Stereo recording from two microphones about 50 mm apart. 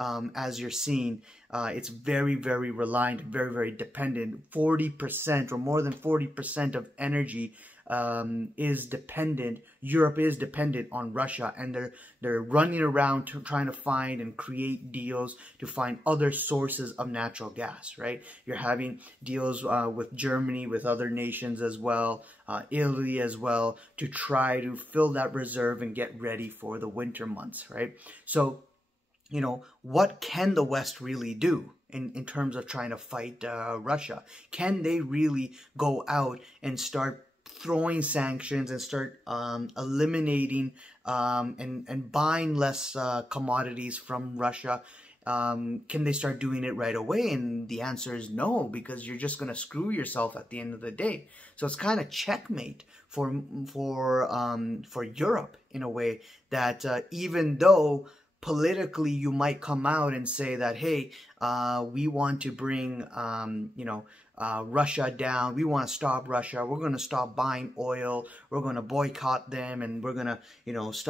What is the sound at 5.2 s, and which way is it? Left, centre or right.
Speech, right.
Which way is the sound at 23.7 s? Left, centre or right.
Right.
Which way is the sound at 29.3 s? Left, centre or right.
Centre.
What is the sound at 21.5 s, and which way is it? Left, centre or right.
Speech, right.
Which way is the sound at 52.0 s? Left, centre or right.
Centre.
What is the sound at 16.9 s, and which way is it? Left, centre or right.
Speech, right.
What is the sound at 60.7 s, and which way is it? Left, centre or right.
Speech, centre.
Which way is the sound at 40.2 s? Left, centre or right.
Right.